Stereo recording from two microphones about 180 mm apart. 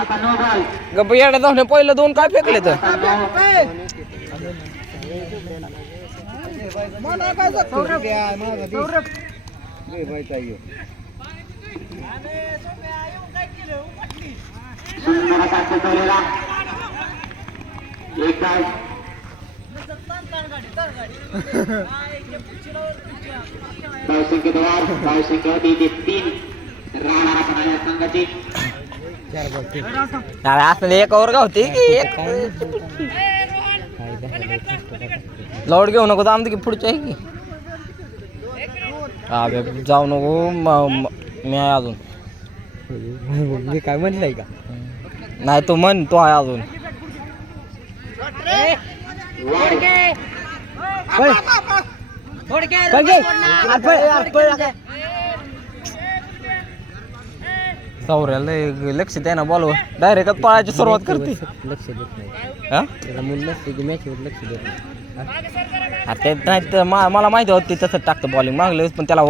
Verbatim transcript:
गप्प येड्या धावणे पहिलं दोन काय फेकले तर संघाची असं एक ओव्हर गावते की एक लोड घेऊ नको आमचं की पुढच्या आहे की हा जाऊ नको मी आहे अजून मी काय म्हणलंय का नाही तो म्हण तो आहे अजून सौऱ्याला लक्ष द्या ना बॉलवर डायरेक्टच पळायची सुरुवात करते लक्ष देत नाही हा त्याला मूल नसते की मॅचवर लक्ष देत नाही ते नाही मला माहिती होती तसंच टाकतं बॉलिंग मागलं पण त्याला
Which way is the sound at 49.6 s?
25° right (ahead or behind).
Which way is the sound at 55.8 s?
75° left (ahead or behind).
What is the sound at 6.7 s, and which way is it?
Speech, 40° right (ahead or behind).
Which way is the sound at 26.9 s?
75° left (ahead or behind).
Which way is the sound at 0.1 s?
80° left.